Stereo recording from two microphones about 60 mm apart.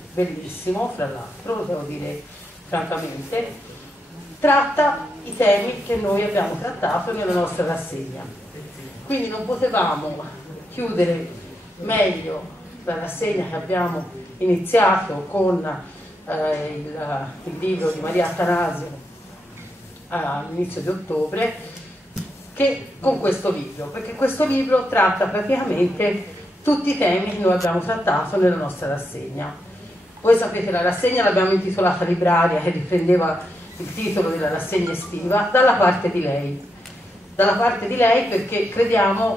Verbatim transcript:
bellissimo, fra l'altro, devo dire francamente, tratta i temi che noi abbiamo trattato nella nostra rassegna. Quindi non potevamo chiudere meglio la rassegna che abbiamo iniziato con eh, il, il libro di Maria Attanasio all'inizio di ottobre che con questo libro, perché questo libro tratta praticamente tutti i temi che noi abbiamo trattato nella nostra rassegna. Voi sapete, la rassegna l'abbiamo intitolata Libraria, che riprendeva il titolo della rassegna estiva, dalla parte di lei. Dalla parte di lei perché crediamo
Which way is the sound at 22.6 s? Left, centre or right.
Left.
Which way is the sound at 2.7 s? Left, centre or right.
Left.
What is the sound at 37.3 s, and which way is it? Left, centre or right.
A woman's voice, left.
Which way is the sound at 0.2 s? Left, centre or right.
Left.